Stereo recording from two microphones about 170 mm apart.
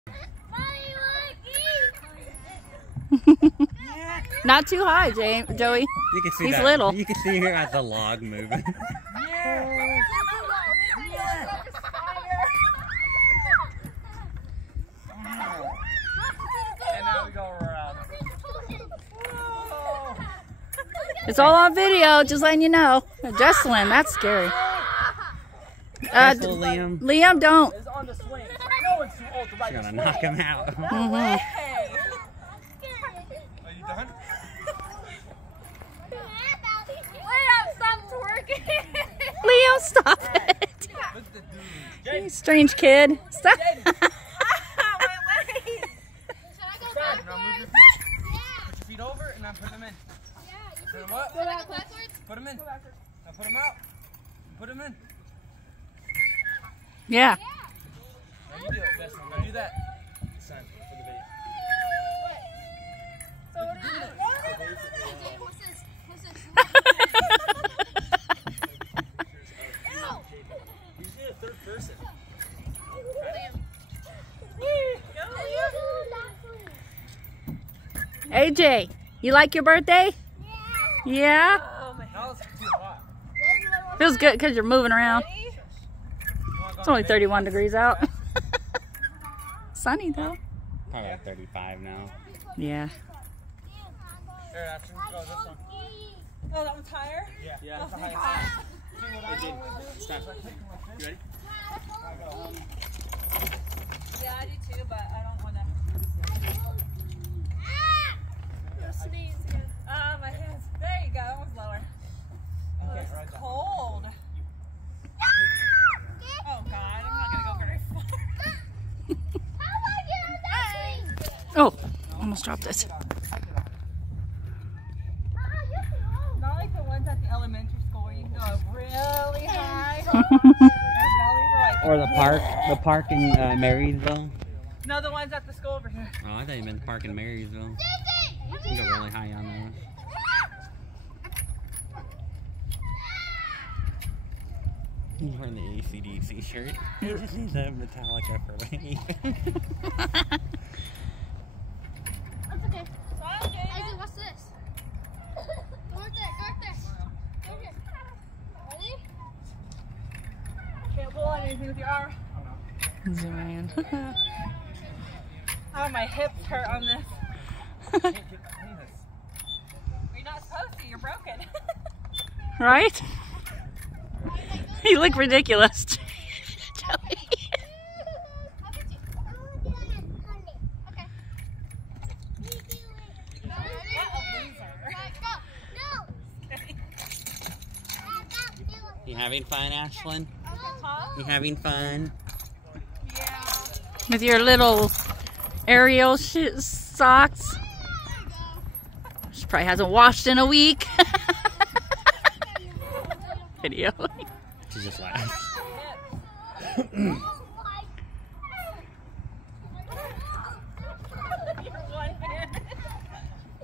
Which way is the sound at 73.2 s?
75° right (ahead or behind).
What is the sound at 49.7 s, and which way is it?
Speech, centre (ahead or behind).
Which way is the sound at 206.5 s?
60° right (ahead or behind).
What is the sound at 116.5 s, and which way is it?
Vehicle, 55° right (ahead or behind).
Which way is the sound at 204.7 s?
60° right (ahead or behind).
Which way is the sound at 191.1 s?
60° right (ahead or behind).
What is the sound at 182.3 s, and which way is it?
Keys jangling, 75° right (ahead or behind).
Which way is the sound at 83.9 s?
5° right (ahead or behind).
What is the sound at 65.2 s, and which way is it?
Music, 65° left (ahead or behind).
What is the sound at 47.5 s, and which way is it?
Children playing, 25° left (ahead or behind).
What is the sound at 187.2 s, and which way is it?
Keys jangling, 70° right (ahead or behind).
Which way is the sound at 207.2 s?
35° left (ahead or behind).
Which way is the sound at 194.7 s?
15° right (ahead or behind).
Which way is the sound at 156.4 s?
25° left (ahead or behind).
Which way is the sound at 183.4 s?
45° right (ahead or behind).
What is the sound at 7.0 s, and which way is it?
Speech, 70° right (ahead or behind).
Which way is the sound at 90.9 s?
50° right (ahead or behind).